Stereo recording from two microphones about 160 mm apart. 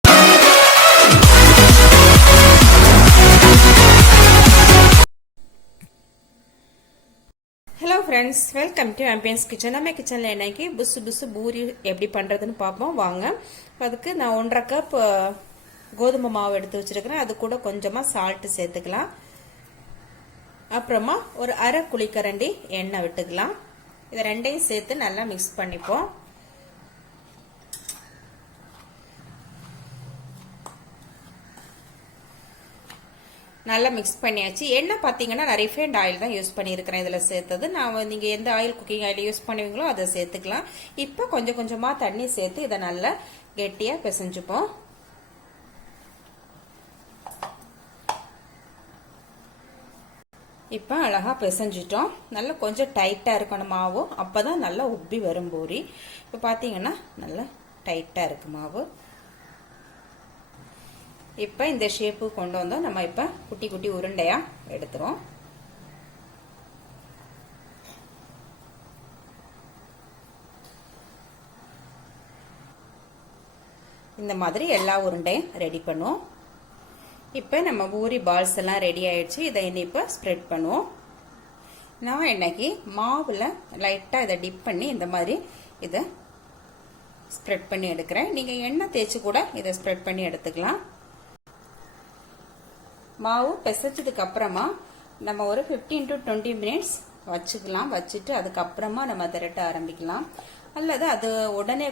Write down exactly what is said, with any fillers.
Hello friends, welcome to ambience kitchen. நம்ம கிச்சனில் இன்னைக்கு புசு புசு பூரி எப்படி பண்ணுறதுன்னு பார்ப்போம் வாங்க. அதுக்கு நான் ஒன்றரை கப் கோதுமை மாவு எடுத்து வச்சுருக்கிறேன். அது கூட கொஞ்சமாக சால்ட்டு சேர்த்துக்கலாம். அப்புறமா ஒரு அரை குழிக்கரண்டி எண்ணெய் விட்டுக்கலாம். இதை ரெண்டையும் சேர்த்து நல்லா மிக்ஸ் பண்ணிப்போம். நல்லா மிக்ஸ் பண்ணியாச்சு. எண்ணெய் பார்த்தீங்கன்னா நான் ரிஃபைண்ட் ஆயில் தான் யூஸ் பண்ணியிருக்கிறேன் இதில் சேர்த்தது. நான் நீங்கள் எந்த ஆயில் குக்கிங் ஆயில் யூஸ் பண்ணுவீங்களோ அதை சேர்த்துக்கலாம். இப்போ கொஞ்சம் கொஞ்சமாக தண்ணி சேர்த்து இதை நல்லா கெட்டியாக பிசைஞ்சுப்போம். இப்போ அழகாக பிசைஞ்சிட்டோம். நல்லா கொஞ்சம் டைட்டாக இருக்கணும் மாவு, அப்போ தான் நல்லா உப்பி வரும் பூரி. இப்போ பார்த்தீங்கன்னா நல்லா டைட்டாக இருக்கு மாவு. இப்போ இந்த ஷேப்பு கொண்டு வந்தோம். நம்ம இப்போ குட்டி குட்டி உருண்டையா எடுத்துரும். இந்த மாதிரி எல்லா உருண்டையும் ரெடி பண்ணுவோம். இப்போ நம்ம பூரி பால்ஸ் எல்லாம் ரெடி ஆயிடுச்சு. இதை இப்போ ஸ்ப்ரெட் பண்ணுவோம். நான் இன்னைக்கு மாவுல லைட்டாக இதை டிப் பண்ணி இந்த மாதிரி இதை ஸ்ப்ரெட் பண்ணி எடுக்கிறேன். நீங்கள் எண்ணெய் தேய்ச்சி கூட இதை ஸ்ப்ரெட் பண்ணி எடுத்துக்கலாம். மாவு பிசைச்சதுக்கு அப்புறமா நம்ம ஒரு பிப்டீன் டு டுவெண்ட்டி மினிட்ஸ் வச்சுக்கலாம். வச்சுட்டு அதுக்கப்புறமா நம்ம திரட்ட ஆரம்பிக்கலாம். அல்லது அது உடனே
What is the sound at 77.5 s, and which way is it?
A woman's voice, 45° left (ahead or behind).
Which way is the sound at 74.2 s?
35° left (ahead or behind).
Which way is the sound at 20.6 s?
45° left (ahead or behind).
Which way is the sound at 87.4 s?
40° left (ahead or behind).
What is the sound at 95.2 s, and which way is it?
A woman's voice, 30° left (ahead or behind).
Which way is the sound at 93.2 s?
30° left (ahead or behind).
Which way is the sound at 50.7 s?
40° left (ahead or behind).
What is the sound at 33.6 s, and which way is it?
A woman's voice, 40° left (ahead or behind).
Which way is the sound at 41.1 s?
40° left (ahead or behind).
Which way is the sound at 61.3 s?
45° left (ahead or behind).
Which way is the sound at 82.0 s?
40° left (ahead or behind).